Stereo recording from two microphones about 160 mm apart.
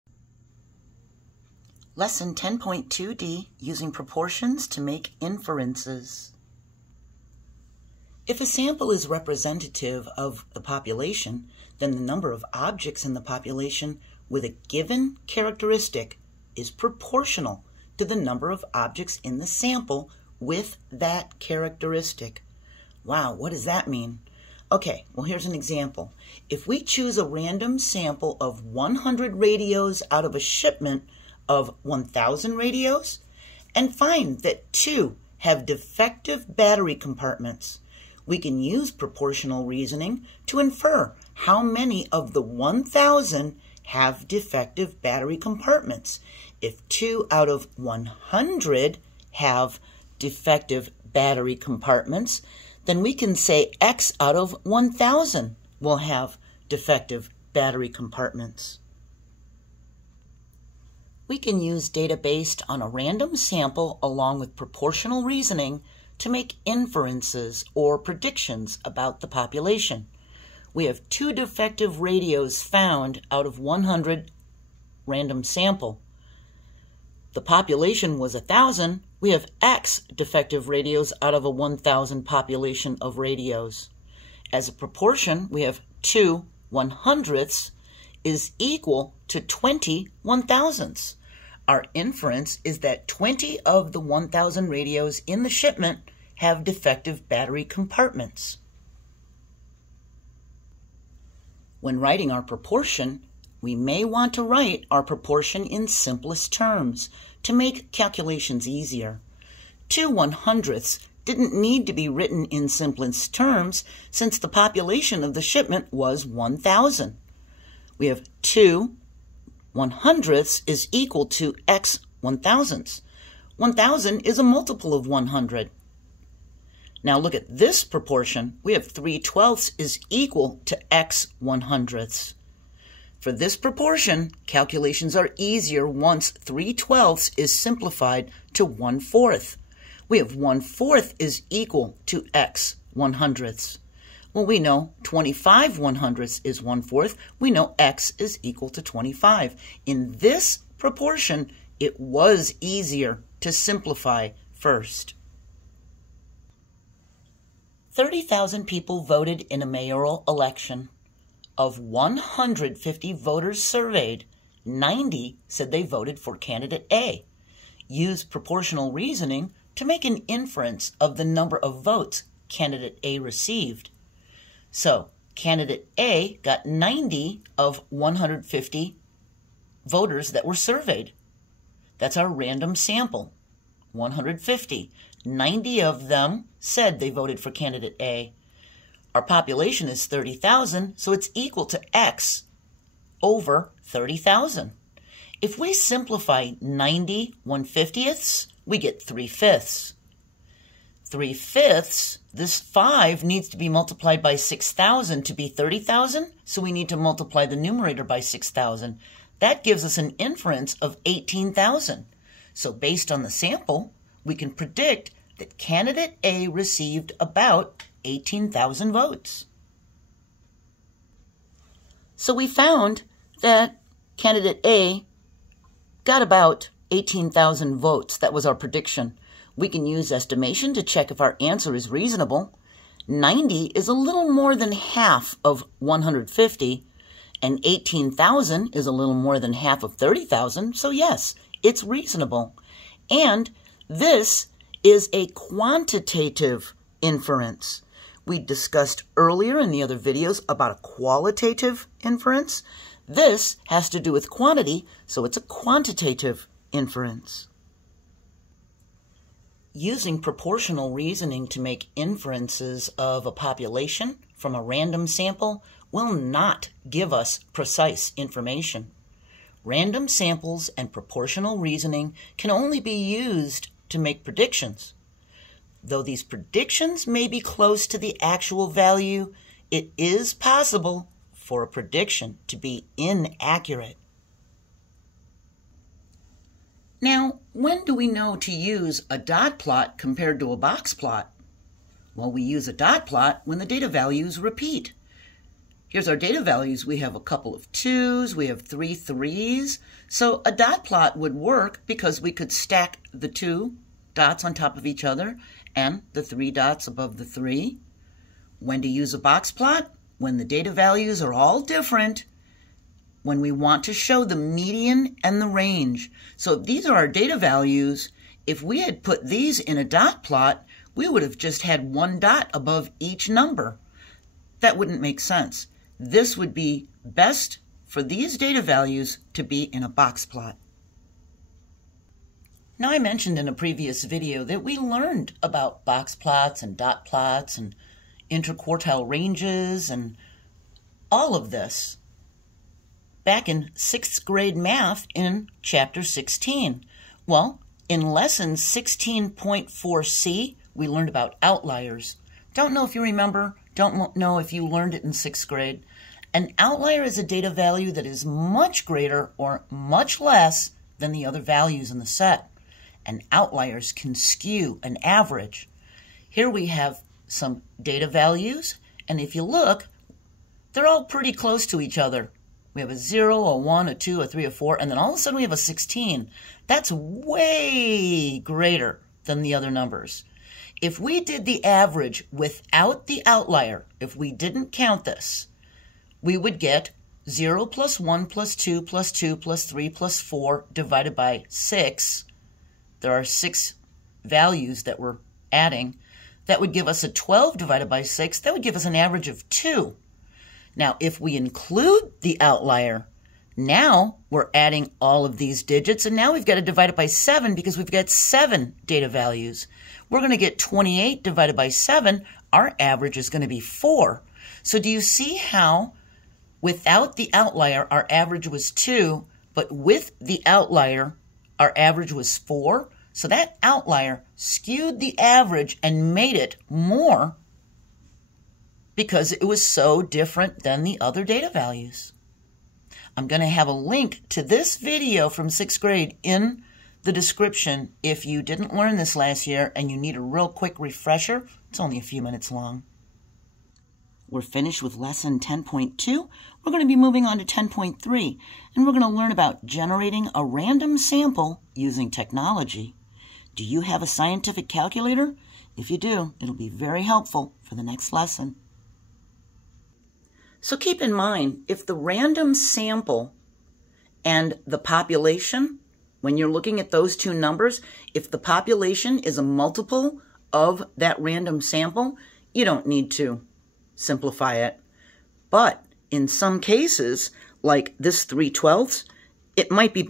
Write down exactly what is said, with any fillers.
Lesson ten point two D, using proportions to make inferences. If a sample is representative of the population, then the number of objects in the population with a given characteristic is proportional to the number of objects in the sample with that characteristic. Wow, what does that mean? Okay, well, here's an example. If we choose a random sample of one hundred radios out of a shipment of one thousand radios and find that two have defective battery compartments, we can use proportional reasoning to infer how many of the one thousand have defective battery compartments. If two out of one hundred have defective battery compartments, then we can say X out of one thousand will have defective battery compartments. We can use data based on a random sample along with proportional reasoning to make inferences or predictions about the population. We have two defective radios found out of one hundred random sample. The population was one thousand. We have X defective radios out of a one thousand population of radios. As a proportion, we have two one hundredths is equal to twenty one thousandths. Our inference is that twenty of the one thousand radios in the shipment have defective battery compartments. When writing our proportion, we may want to write our proportion in simplest terms to make calculations easier. Two one hundredths didn't need to be written in simplest terms since the population of the shipment was one thousand. We have two one hundredths is equal to X one thousandths. one thousand is a multiple of one hundred. Now look at this proportion. We have three twelfths is equal to X one hundredths. For this proportion, calculations are easier once three twelfths is simplified to one fourth. We have one fourth is equal to X one hundredths. Well, we know twenty-five one hundredths is one fourth. We know X is equal to twenty-five. In this proportion, it was easier to simplify first. thirty thousand people voted in a mayoral election. Of one hundred fifty voters surveyed, ninety said they voted for candidate A. Use proportional reasoning to make an inference of the number of votes candidate A received. So, candidate A got ninety of one hundred fifty voters that were surveyed. That's our random sample, one hundred fifty. ninety of them said they voted for candidate A. Our population is thirty thousand, so it's equal to X over thirty thousand. If we simplify ninety one fiftieths, we get three fifths. three fifths, this five needs to be multiplied by six thousand to be thirty thousand, so we need to multiply the numerator by six thousand. That gives us an inference of eighteen thousand. So based on the sample, we can predict that candidate A received about eighteen thousand votes. So we found that candidate A got about eighteen thousand votes. That was our prediction. We can use estimation to check if our answer is reasonable. ninety is a little more than half of one hundred fifty, and eighteen thousand is a little more than half of thirty thousand, so yes, it's reasonable. And this is a quantitative inference. We discussed earlier in the other videos about a qualitative inference. This has to do with quantity, so it's a quantitative inference. Using proportional reasoning to make inferences of a population from a random sample will not give us precise information. Random samples and proportional reasoning can only be used to make predictions. Though these predictions may be close to the actual value, it is possible for a prediction to be inaccurate. Now, when do we know to use a dot plot compared to a box plot? Well, we use a dot plot when the data values repeat. Here's our data values. We have a couple of twos, we have three threes. So a dot plot would work because we could stack the two dots on top of each other and the three dots above the three. When to use a box plot? When the data values are all different, when we want to show the median and the range. So if these are our data values, if we had put these in a dot plot, we would have just had one dot above each number. That wouldn't make sense. This would be best for these data values to be in a box plot. Now, I mentioned in a previous video that we learned about box plots and dot plots and interquartile ranges and all of this back in sixth grade math in chapter sixteen. Well, in lesson sixteen point four C, we learned about outliers. Don't know if you remember, don't know if you learned it in sixth grade. An outlier is a data value that is much greater or much less than the other values in the set. And outliers can skew an average. Here we have some data values, and if you look, they're all pretty close to each other. We have a zero, a one, a two, a three, a four, and then all of a sudden we have a sixteen. That's way greater than the other numbers. If we did the average without the outlier, if we didn't count this, we would get zero plus one plus two plus two plus three plus four divided by six. There are six values that we're adding. That would give us a twelve divided by six. That would give us an average of two. Now, if we include the outlier, now we're adding all of these digits, and now we've got to divide it by seven because we've got seven data values. We're going to get twenty-eight divided by seven. Our average is going to be four. So do you see how without the outlier, our average was two, but with the outlier, our average was four? So that outlier skewed the average and made it more because it was so different than the other data values. I'm going to have a link to this video from sixth grade in the description if you didn't learn this last year and you need a real quick refresher. It's only a few minutes long. We're finished with lesson ten point two. We're going to be moving on to ten point three, and we're going to learn about generating a random sample using technology. Do you have a scientific calculator? If you do, it'll be very helpful for the next lesson. So keep in mind, if the random sample and the population, when you're looking at those two numbers, if the population is a multiple of that random sample, you don't need to simplify it. But in some cases, like this three twelfths, it might be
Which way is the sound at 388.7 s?
60° left (ahead or behind).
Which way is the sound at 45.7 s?
45° left (ahead or behind).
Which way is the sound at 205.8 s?
50° left (ahead or behind).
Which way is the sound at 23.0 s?
40° left (ahead or behind).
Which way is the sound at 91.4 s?
60° left (ahead or behind).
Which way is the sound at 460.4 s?
10° left (ahead or behind).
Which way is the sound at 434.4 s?
55° left (ahead or behind).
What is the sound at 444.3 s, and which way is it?
Speech, 40° left (ahead or behind).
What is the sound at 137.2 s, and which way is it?
Speech, 60° left (ahead or behind).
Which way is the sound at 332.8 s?
60° left (ahead or behind).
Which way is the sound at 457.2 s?
30° left (ahead or behind).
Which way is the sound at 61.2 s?
35° left (ahead or behind).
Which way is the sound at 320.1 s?
90° left.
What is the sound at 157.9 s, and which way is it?
Speech, 40° left (ahead or behind).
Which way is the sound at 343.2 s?
50° left (ahead or behind).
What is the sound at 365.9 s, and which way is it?
Speech, 55° left (ahead or behind).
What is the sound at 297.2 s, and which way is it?
Speech, 90° left.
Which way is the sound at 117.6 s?
45° left (ahead or behind).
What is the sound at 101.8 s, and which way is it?
Speech, 50° left (ahead or behind).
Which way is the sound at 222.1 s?
30° left (ahead or behind).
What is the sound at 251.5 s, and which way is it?
Speech, 20° left (ahead or behind).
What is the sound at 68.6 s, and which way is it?
Speech, 40° left (ahead or behind).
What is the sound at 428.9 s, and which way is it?
Speech, 65° left (ahead or behind).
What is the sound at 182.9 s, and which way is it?
Speech, 50° left (ahead or behind).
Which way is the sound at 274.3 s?
50° left (ahead or behind).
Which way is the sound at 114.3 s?
50° left (ahead or behind).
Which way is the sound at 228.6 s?
30° left (ahead or behind).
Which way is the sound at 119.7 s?
45° left (ahead or behind).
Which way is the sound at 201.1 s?
55° left (ahead or behind).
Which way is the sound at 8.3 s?
40° left (ahead or behind).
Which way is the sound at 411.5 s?
65° left (ahead or behind).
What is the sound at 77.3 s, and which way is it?
Speech, 40° left (ahead or behind).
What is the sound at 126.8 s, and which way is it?
Speech, 50° left (ahead or behind).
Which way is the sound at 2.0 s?
20° right (ahead or behind).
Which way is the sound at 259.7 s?
45° left (ahead or behind).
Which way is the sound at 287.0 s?
90° left.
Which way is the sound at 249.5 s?
35° left (ahead or behind).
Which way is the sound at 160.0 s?
40° left (ahead or behind).